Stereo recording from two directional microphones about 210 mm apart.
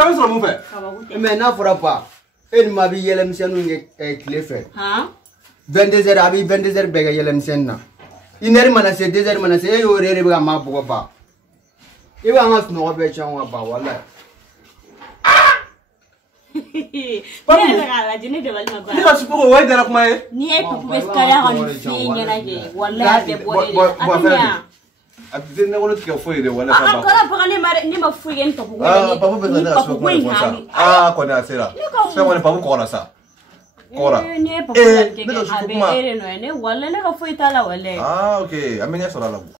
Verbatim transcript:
Ça va mon frère. Mais n'a fera pas. Et ma vie yelem sen est clé fait. Hein? vingt-deux heures abi vingt-deux heures bega yelem sen na. Une heure manase deux heures manase e yo re re ba ma bo ba. E wa ngas no be chan wa ba wala. Papa ne la jine de wal ma ba. Ni la supo wa dara kuma e. Ni e ko be skaya on fi ngena je. Wala de bo de. Ati ne wala ke fo ide wala ba. Ah kala pa ni mare ni ma fu gen to ko. Ah papa be na so ko sa. Ah ko na sera. Sa wala papa ko na sa. Kora. Eh, ne papa ke ke abe ere no ene wala ne ka fu itala wala. Ah okay, amenya sora la.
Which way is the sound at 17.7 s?
35° left (ahead or behind).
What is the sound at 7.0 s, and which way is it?
A man's voice, 15° left (ahead or behind).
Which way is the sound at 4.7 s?
55° left (ahead or behind).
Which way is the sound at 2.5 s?
5° right (ahead or behind).